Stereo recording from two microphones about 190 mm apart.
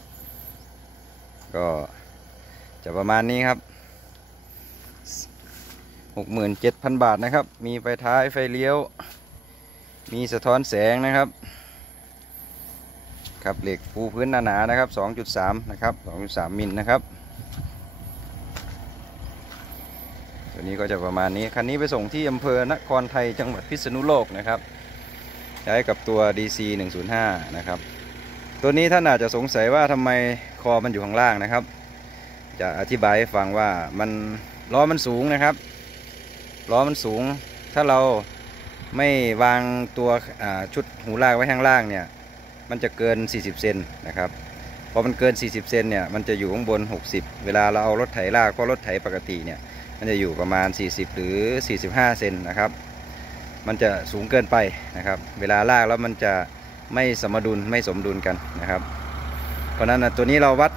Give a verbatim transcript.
ก็จะประมาณนี้ครับ หกหมื่นเจ็ดพัน บาทนะครับมีไฟท้ายไฟเลี้ยวมีสะท้อนแสงนะครับครับเหล็กปูพื้นหนาๆนะครับ สองจุดสาม นะครับ สองจุดสาม มิลนะครับตัวนี้ก็จะประมาณนี้คันนี้ไปส่งที่อำเภอนครไทยจังหวัดพิษณุโลกนะครับใช้กับตัว ดี ซี หนึ่งศูนย์ห้า นะครับตัวนี้ท่านอาจจะสงสัยว่าทำไมคอมันอยู่ข้างล่างนะครับจะอธิบายให้ฟังว่ามันล้อมันสูงนะครับล้อมันสูงถ้าเราไม่วางตัวชุดหูลากไว้ข้างล่างเนี่ยมันจะเกินสี่สิบเซนนะครับพอมันเกินสี่สิบเซนเนี่ยมันจะอยู่ข้างบนหกสิบเวลาเราเอารถไถลากเพราะรถไถปกติเนี่ยมันจะอยู่ประมาณสี่สิบหรือสี่สิบห้าเซนนะครับมันจะสูงเกินไปนะครับเวลาลากแล้วมันจะไม่สมดุลไม่สมดุลกันนะครับเพราะนั้นนะตัวนี้เราวัด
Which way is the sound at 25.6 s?
5° left (ahead or behind).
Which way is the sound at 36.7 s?
5° left (ahead or behind).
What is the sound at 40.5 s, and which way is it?
Speech, centre (ahead or behind).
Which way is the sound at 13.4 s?
Centre (ahead or behind).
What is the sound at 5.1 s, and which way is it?
Speech, 15° left (ahead or behind).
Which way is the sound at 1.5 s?
10° left (ahead or behind).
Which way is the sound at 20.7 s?
Centre (ahead or behind).